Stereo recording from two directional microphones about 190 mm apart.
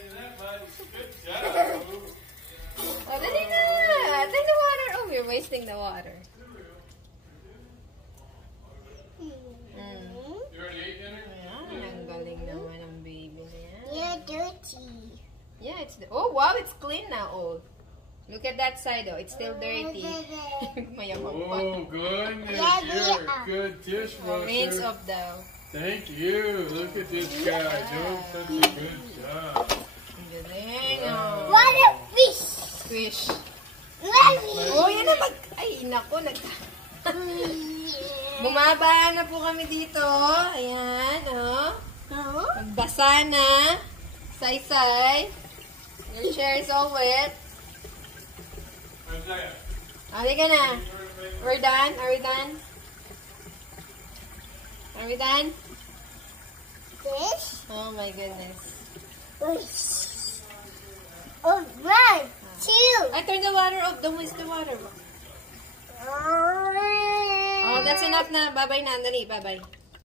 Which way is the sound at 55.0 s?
25° right (ahead or behind).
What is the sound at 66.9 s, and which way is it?
Child singing, 10° right (ahead or behind).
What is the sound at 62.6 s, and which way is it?
A child's voice, 15° right (ahead or behind).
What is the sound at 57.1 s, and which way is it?
A child's voice, 20° right (ahead or behind).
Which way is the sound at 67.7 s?
30° right (ahead or behind).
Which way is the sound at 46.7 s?
20° right (ahead or behind).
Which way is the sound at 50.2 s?
20° right (ahead or behind).